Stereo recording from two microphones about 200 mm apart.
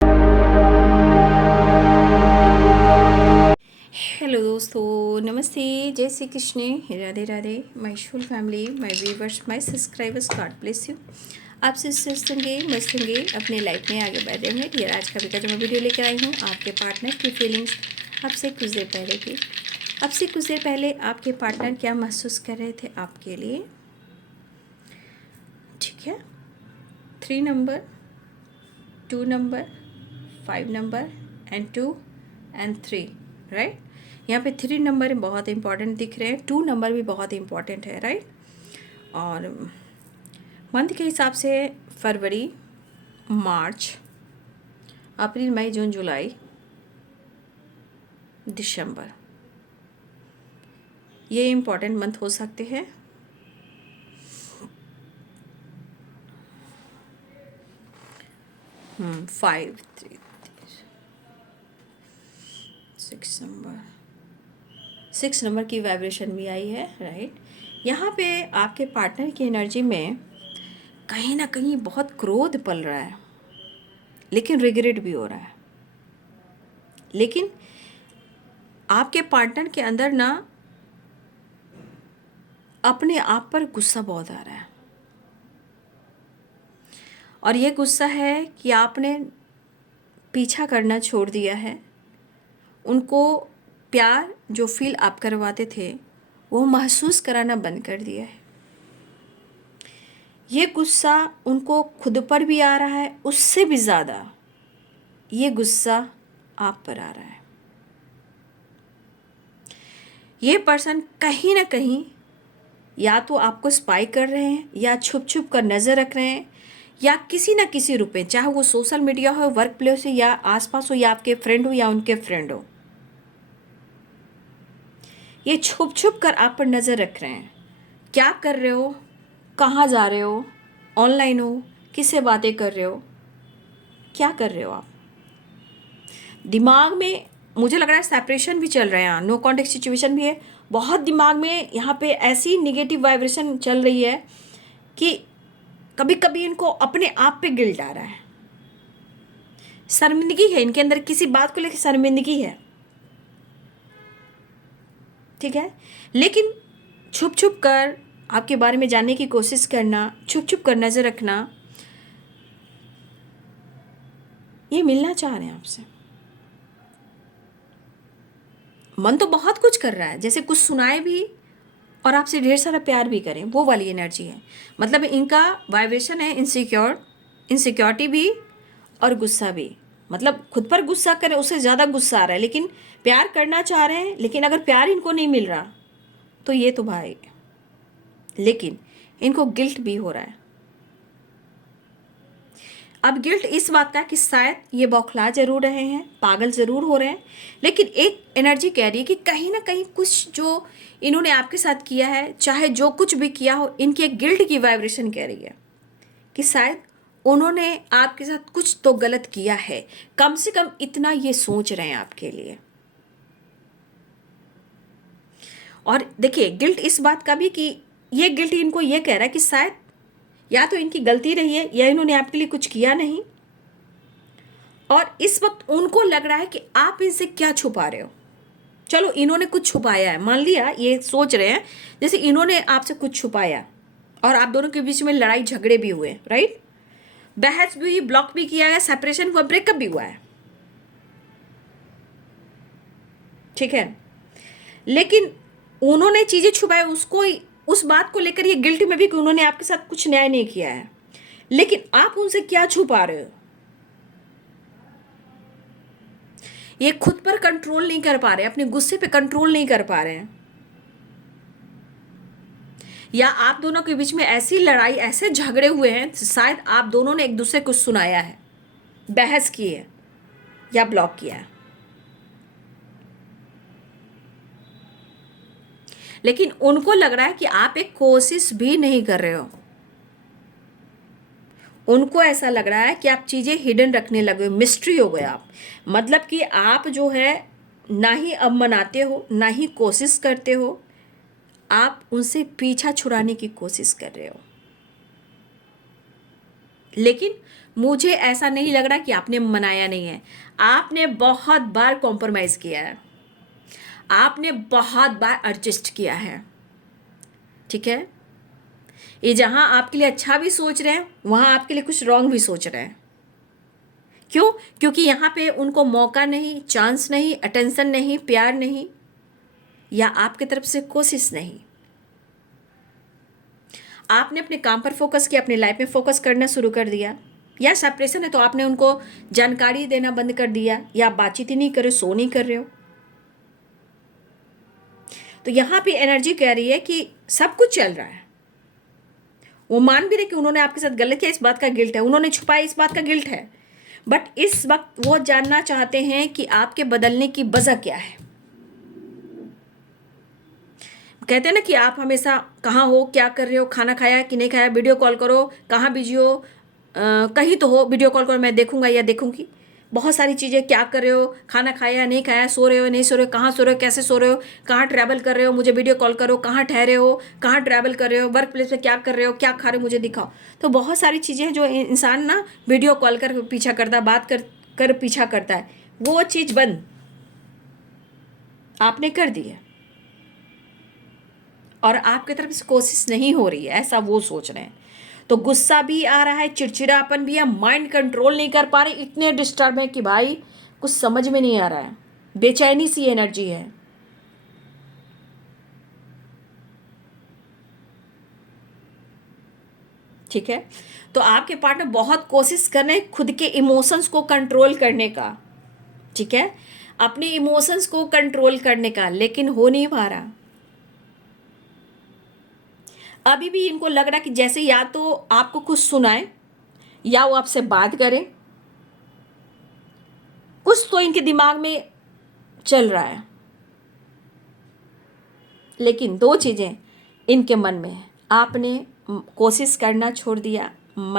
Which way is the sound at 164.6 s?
30° right (ahead or behind).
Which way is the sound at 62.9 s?
45° right (ahead or behind).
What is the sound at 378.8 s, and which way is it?
A woman's voice, 35° right (ahead or behind).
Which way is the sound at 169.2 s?
55° right (ahead or behind).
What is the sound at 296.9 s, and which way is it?
A woman's voice, 50° right (ahead or behind).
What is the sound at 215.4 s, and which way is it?
Filing, 40° right (ahead or behind).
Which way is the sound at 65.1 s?
45° right (ahead or behind).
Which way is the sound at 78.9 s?
45° right (ahead or behind).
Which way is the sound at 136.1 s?
35° right (ahead or behind).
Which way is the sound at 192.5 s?
40° right (ahead or behind).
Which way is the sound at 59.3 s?
50° right (ahead or behind).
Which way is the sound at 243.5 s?
40° right (ahead or behind).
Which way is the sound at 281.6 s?
45° right (ahead or behind).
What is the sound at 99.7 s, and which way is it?
Speech, 40° right (ahead or behind).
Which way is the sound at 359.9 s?
40° right (ahead or behind).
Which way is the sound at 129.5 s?
30° right (ahead or behind).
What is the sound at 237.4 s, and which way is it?
A woman's voice, 50° right (ahead or behind).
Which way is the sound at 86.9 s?
50° right (ahead or behind).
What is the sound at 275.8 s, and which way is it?
A woman's voice, 45° right (ahead or behind).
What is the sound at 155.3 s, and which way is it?
Speech, 35° right (ahead or behind).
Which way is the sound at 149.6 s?
40° right (ahead or behind).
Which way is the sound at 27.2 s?
55° right (ahead or behind).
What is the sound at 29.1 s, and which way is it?
A woman's voice, 60° right (ahead or behind).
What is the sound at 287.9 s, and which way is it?
A woman's voice, 40° right (ahead or behind).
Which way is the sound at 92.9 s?
45° right (ahead or behind).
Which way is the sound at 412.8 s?
35° right (ahead or behind).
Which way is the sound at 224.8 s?
40° right (ahead or behind).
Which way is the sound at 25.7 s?
55° right (ahead or behind).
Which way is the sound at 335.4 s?
40° right (ahead or behind).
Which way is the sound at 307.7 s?
50° right (ahead or behind).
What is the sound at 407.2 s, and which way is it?
A woman's voice, 40° right (ahead or behind).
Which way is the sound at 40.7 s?
40° right (ahead or behind).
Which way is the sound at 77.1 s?
35° right (ahead or behind).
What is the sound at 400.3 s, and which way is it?
A woman's voice, 30° right (ahead or behind).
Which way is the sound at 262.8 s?
50° right (ahead or behind).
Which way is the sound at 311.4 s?
40° right (ahead or behind).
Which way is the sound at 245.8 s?
45° right (ahead or behind).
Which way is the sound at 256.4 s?
45° right (ahead or behind).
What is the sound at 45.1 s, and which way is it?
A woman's voice, 45° right (ahead or behind).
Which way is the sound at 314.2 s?
45° right (ahead or behind).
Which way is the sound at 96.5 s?
45° right (ahead or behind).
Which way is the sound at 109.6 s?
40° right (ahead or behind).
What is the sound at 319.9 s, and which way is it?
Speech, 45° right (ahead or behind).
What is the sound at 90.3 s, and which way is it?
Speech, 40° right (ahead or behind).